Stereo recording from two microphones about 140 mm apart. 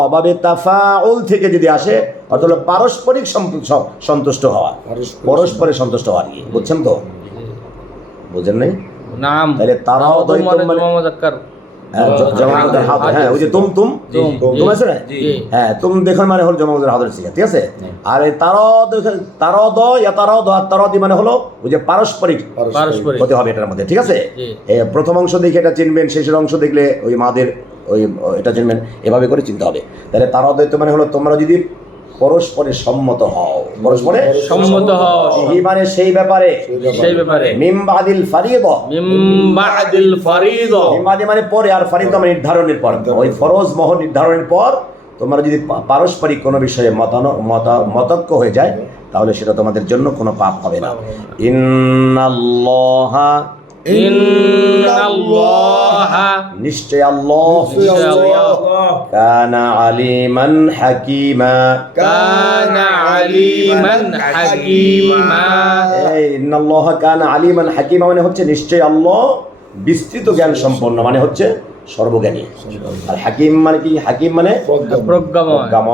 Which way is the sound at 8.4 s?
20° right (ahead or behind).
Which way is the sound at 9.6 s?
20° right (ahead or behind).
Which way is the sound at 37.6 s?
15° right (ahead or behind).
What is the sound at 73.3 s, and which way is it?
A man's voice, 10° right (ahead or behind).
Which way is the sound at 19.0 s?
15° right (ahead or behind).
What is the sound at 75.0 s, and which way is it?
A man's voice, 10° left (ahead or behind).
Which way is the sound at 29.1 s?
5° left (ahead or behind).